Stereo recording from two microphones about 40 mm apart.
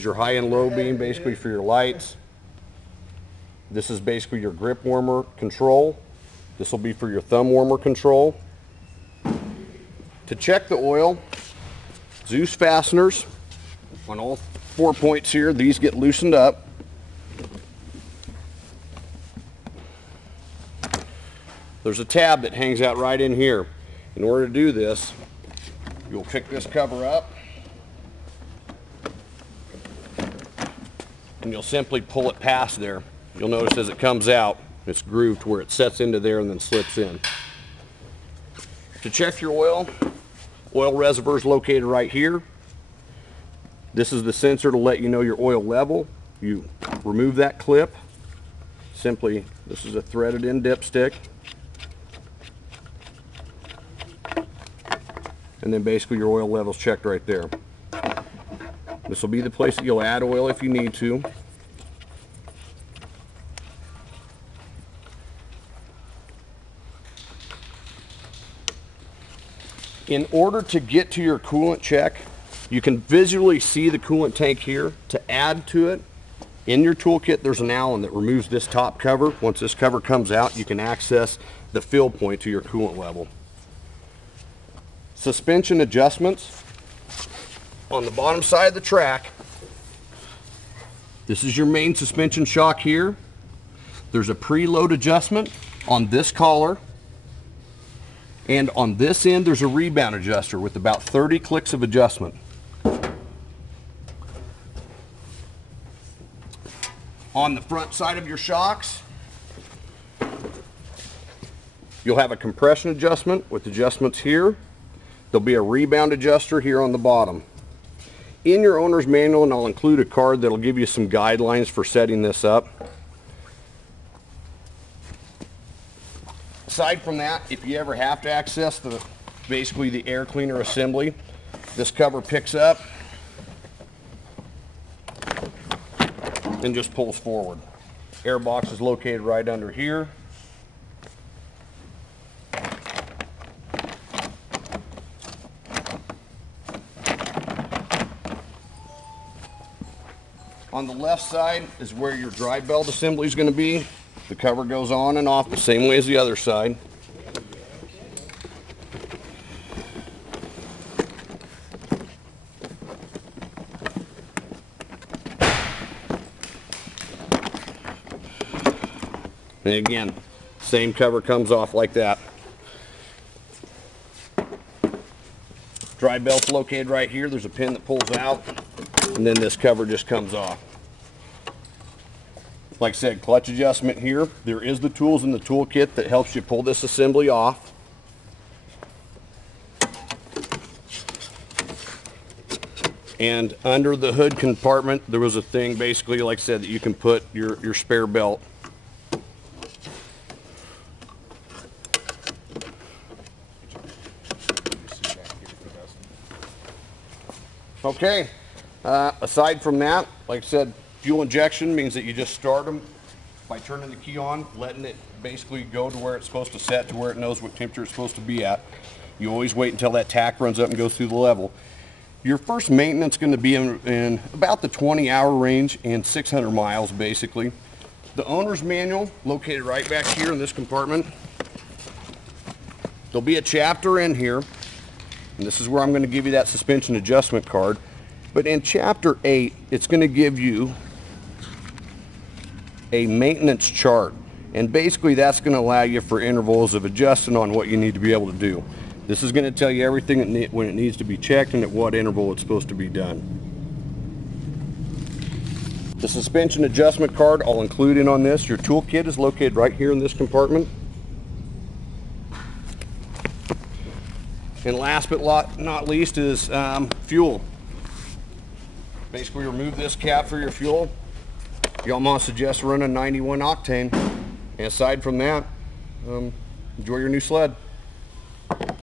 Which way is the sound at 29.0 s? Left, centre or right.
Centre.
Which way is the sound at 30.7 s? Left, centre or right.
Centre.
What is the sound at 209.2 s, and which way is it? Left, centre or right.
Speech, right.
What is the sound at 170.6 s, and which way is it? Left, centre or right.
Speech, left.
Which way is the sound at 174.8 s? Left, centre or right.
Left.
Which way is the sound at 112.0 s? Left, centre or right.
Left.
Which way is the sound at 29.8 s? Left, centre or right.
Left.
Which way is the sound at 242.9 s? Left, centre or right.
Right.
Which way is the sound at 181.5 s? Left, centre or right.
Left.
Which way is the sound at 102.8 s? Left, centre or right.
Left.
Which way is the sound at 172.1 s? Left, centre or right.
Left.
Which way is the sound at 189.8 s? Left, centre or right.
Centre.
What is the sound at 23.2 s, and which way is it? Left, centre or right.
Speech, left.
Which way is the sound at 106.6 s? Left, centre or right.
Left.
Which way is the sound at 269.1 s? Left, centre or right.
Right.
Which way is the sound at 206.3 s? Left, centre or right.
Right.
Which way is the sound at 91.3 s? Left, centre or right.
Left.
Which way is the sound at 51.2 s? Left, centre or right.
Centre.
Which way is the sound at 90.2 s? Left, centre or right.
Left.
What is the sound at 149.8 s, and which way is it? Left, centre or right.
Walk, left.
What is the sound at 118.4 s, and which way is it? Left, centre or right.
Speech, left.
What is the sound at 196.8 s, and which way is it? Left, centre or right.
Speech, right.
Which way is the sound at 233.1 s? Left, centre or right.
Right.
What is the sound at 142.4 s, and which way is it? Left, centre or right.
Typewriter, centre.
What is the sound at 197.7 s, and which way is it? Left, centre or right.
Speech, right.